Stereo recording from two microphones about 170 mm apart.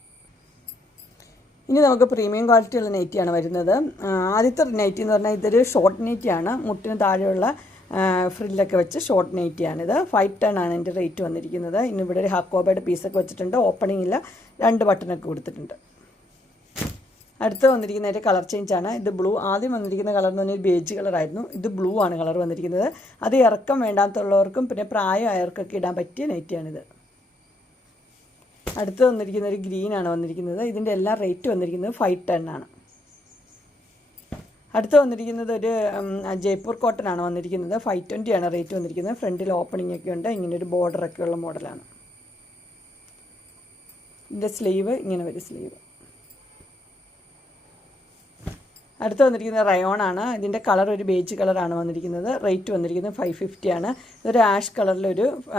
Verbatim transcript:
ഇനി നമുക്ക് പ്രീമിയം ക്വാളിറ്റിയുള്ള നൈറ്റിയാണ് വരുന്നത്. ആദ്യത്തെ നൈറ്റി എന്ന് പറഞ്ഞാൽ ഇതൊരു ഷോർട്ട് നൈറ്റിയാണ്. മുട്ടിന് താഴെയുള്ള ഫ്രില്ലൊക്കെ വെച്ച് ഷോർട്ട് നൈറ്റിയാണിത്. ഫൈവ് ടെൻ ആണ് എൻ്റെ റേറ്റ് വന്നിരിക്കുന്നത്. ഇനി ഇവിടെ ഒരു ഹാക്കോബയുടെ പീസൊക്കെ വെച്ചിട്ടുണ്ട്. ഓപ്പണിംഗ് ഇല്ല, രണ്ട് ബട്ടണൊക്കെ കൊടുത്തിട്ടുണ്ട്. അടുത്ത് വന്നിരിക്കുന്നതിൻ്റെ കളർ ചേഞ്ചാണ്. ഇത് ബ്ലൂ. ആദ്യം വന്നിരിക്കുന്ന കളർ എന്ന് പറഞ്ഞാൽ ബേജ് കളറായിരുന്നു. ഇത് ബ്ലൂ ആണ് കളർ വന്നിരിക്കുന്നത്. അത് ഇറക്കം വേണ്ടാത്തുള്ളവർക്കും പിന്നെ പ്രായമായവർക്കൊക്കെ ഇടാൻ പറ്റിയ നൈറ്റിയാണിത്. അടുത്ത് വന്നിരിക്കുന്ന ഒരു ഗ്രീനാണ് വന്നിരിക്കുന്നത്. ഇതിൻ്റെ എല്ലാ റേറ്റ് വന്നിരിക്കുന്നത് ഫൈവ് ടെൻ ആണ്. അടുത്ത് വന്നിരിക്കുന്നത് ഒരു ജയ്പൂർ കോട്ടൺ ആണ് വന്നിരിക്കുന്നത്. ഫൈവ് ട്വൻറ്റി ആണ് റേറ്റ് വന്നിരിക്കുന്നത്. ഫ്രണ്ടിൽ ഓപ്പണിംഗ് ഒക്കെ ഉണ്ട്. ഇങ്ങനെ ഒരു ബോർഡറൊക്കെ ഉള്ള മോഡലാണ്. ഇതിൻ്റെ സ്ലീവ് ഇങ്ങനെ വരും സ്ലീവ്. അടുത്ത് വന്നിരിക്കുന്നത് റയോൺ ആണ്. ഇതിൻ്റെ കളർ ഒരു ബേജ് കളറാണ് വന്നിരിക്കുന്നത്. റേറ്റ് വന്നിരിക്കുന്നത് ഫൈവ് ഫിഫ്റ്റി ആണ്. ഇതൊരു ആഷ് കളറിലൊരു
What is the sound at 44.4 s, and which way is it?
A woman's voice, 15° left (ahead or behind).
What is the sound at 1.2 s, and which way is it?
A woman's voice, 20° left (ahead or behind).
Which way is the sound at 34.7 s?
10° left (ahead or behind).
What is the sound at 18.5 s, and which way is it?
A woman's voice, 15° left (ahead or behind).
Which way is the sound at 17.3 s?
15° left (ahead or behind).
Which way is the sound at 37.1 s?
10° left (ahead or behind).